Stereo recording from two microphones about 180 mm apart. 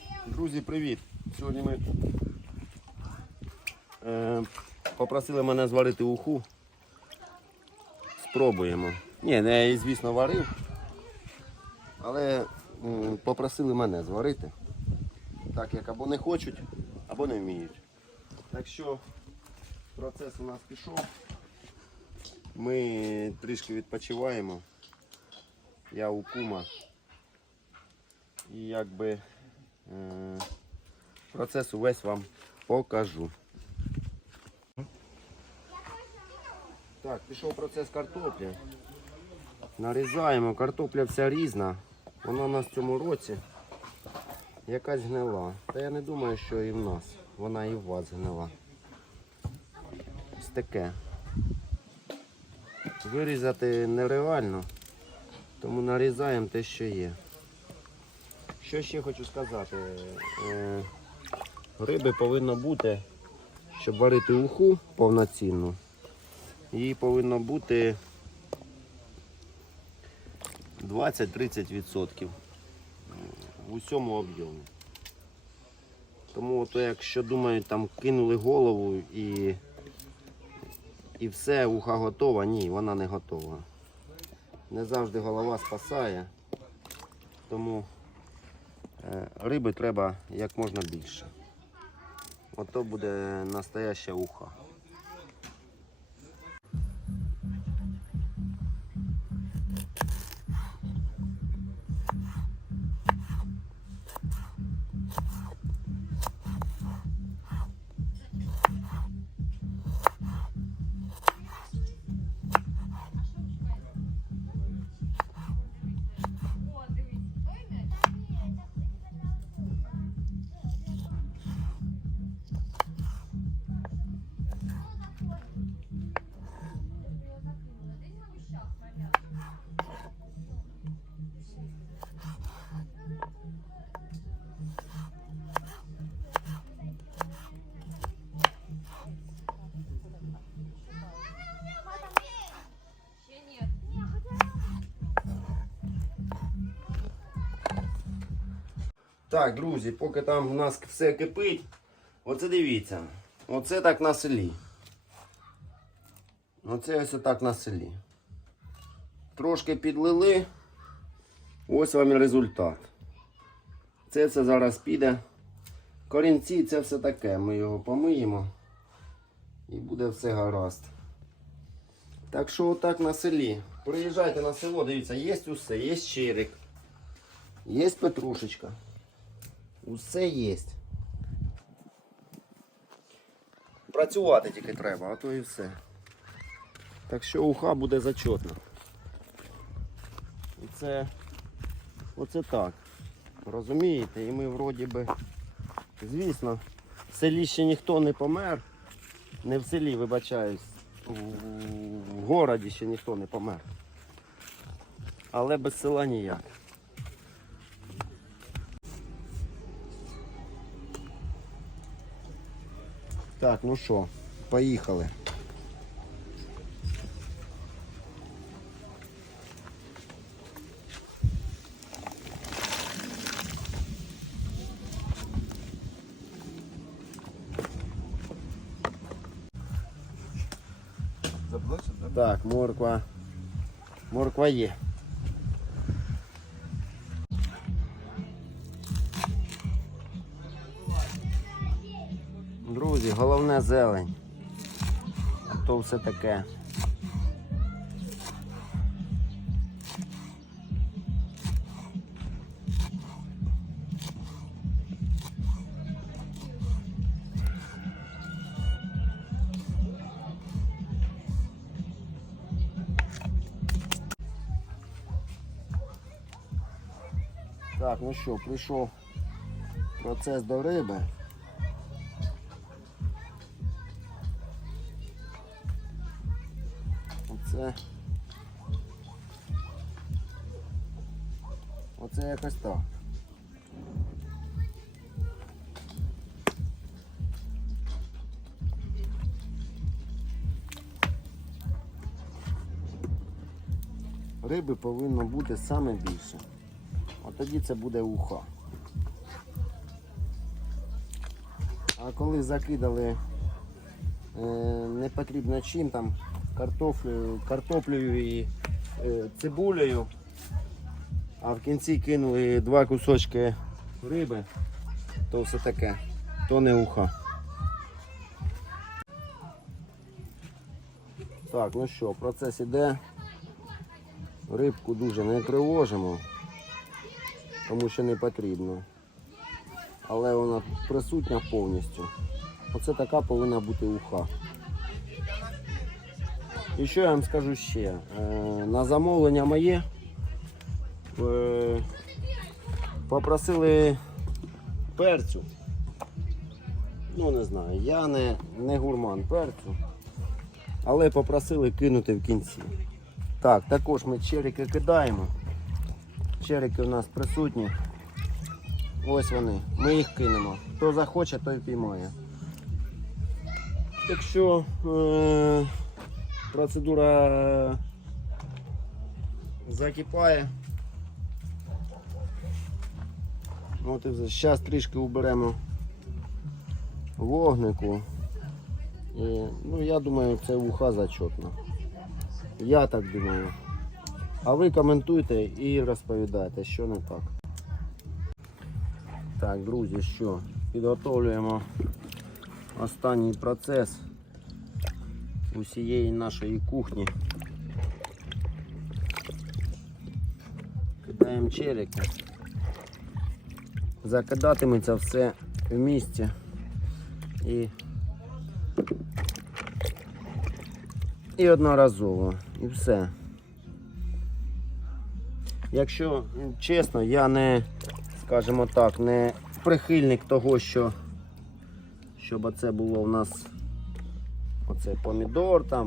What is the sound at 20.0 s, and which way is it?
Speech, centre (ahead or behind).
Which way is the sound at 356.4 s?
20° left (ahead or behind).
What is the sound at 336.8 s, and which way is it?
Speech, 30° left (ahead or behind).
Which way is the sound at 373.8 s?
35° left (ahead or behind).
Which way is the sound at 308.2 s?
5° right (ahead or behind).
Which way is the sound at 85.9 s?
5° right (ahead or behind).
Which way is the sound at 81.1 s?
Centre (ahead or behind).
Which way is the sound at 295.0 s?
20° left (ahead or behind).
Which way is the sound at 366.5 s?
50° left (ahead or behind).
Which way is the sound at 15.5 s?
Centre (ahead or behind).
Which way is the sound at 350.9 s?
30° left (ahead or behind).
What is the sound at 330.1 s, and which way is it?
Speech, 20° left (ahead or behind).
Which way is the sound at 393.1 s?
Centre (ahead or behind).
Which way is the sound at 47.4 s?
Centre (ahead or behind).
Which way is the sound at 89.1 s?
Centre (ahead or behind).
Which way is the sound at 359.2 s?
25° left (ahead or behind).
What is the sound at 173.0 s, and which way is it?
Speech, centre (ahead or behind).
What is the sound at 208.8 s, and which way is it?
Music, centre (ahead or behind).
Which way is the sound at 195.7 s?
5° right (ahead or behind).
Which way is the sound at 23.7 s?
5° left (ahead or behind).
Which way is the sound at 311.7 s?
Centre (ahead or behind).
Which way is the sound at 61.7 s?
30° left (ahead or behind).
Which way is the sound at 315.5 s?
55° right (ahead or behind).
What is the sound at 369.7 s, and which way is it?
Speech, 50° left (ahead or behind).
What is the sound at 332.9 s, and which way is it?
Speech, 25° left (ahead or behind).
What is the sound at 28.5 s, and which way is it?
Speech, centre (ahead or behind).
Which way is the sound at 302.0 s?
20° left (ahead or behind).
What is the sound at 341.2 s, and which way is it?
Speech, 30° left (ahead or behind).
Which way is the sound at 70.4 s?
Centre (ahead or behind).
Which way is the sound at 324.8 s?
30° left (ahead or behind).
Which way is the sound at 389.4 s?
20° left (ahead or behind).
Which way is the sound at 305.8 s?
25° left (ahead or behind).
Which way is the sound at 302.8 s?
20° left (ahead or behind).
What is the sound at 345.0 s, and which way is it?
Speech, 45° left (ahead or behind).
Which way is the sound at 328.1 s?
20° left (ahead or behind).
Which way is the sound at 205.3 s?
10° right (ahead or behind).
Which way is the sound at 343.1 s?
15° left (ahead or behind).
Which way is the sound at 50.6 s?
Centre (ahead or behind).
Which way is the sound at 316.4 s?
45° right (ahead or behind).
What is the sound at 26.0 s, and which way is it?
Speech, 5° right (ahead or behind).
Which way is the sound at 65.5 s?
5° left (ahead or behind).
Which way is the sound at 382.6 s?
25° left (ahead or behind).